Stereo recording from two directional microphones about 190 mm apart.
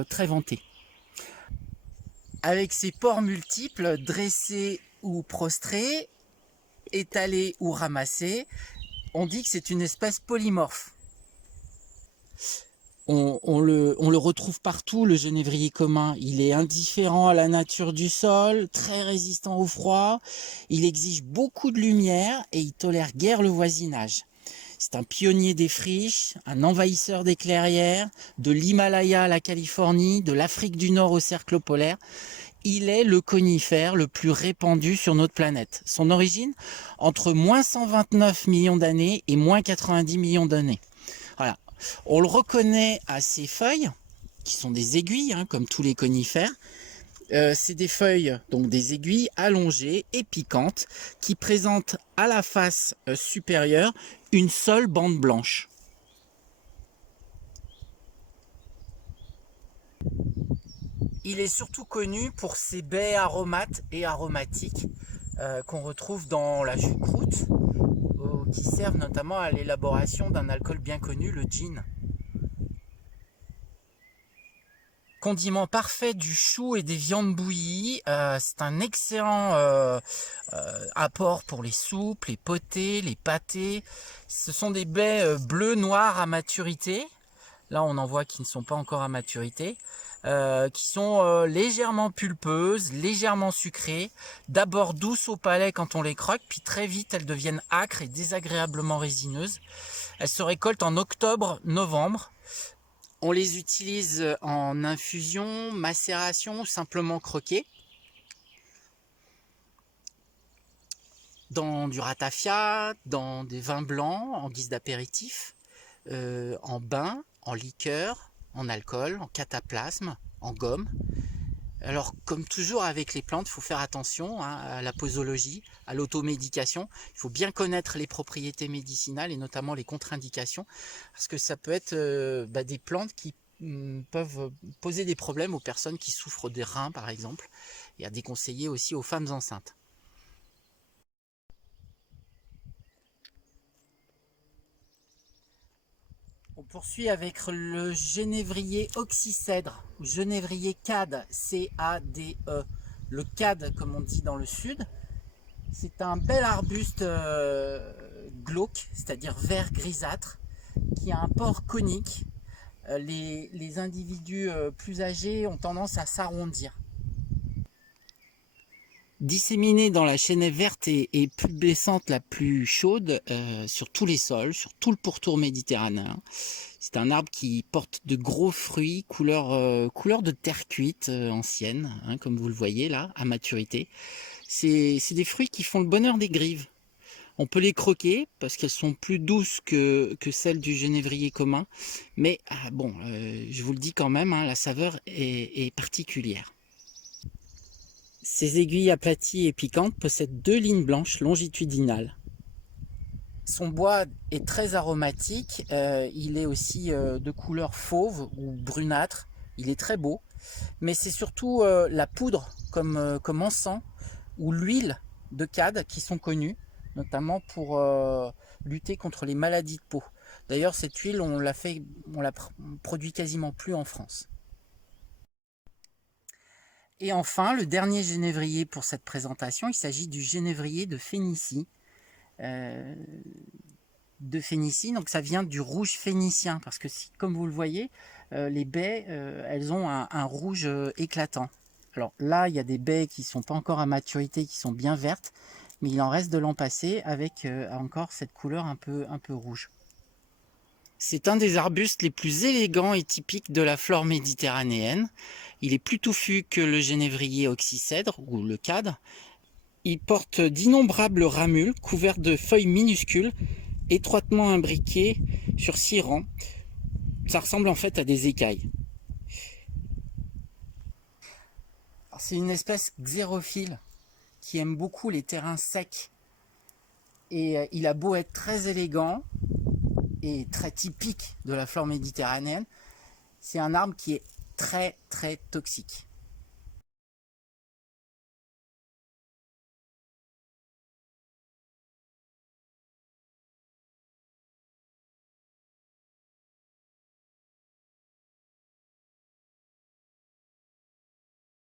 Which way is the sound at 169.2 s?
45° left (ahead or behind).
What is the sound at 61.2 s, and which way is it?
Speech, 15° left (ahead or behind).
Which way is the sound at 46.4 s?
40° right (ahead or behind).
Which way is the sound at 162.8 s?
15° left (ahead or behind).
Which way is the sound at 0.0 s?
50° right (ahead or behind).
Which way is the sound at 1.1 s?
50° right (ahead or behind).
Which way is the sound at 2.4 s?
Centre (ahead or behind).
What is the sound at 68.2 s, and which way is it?
Speech, 10° left (ahead or behind).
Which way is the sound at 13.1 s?
30° right (ahead or behind).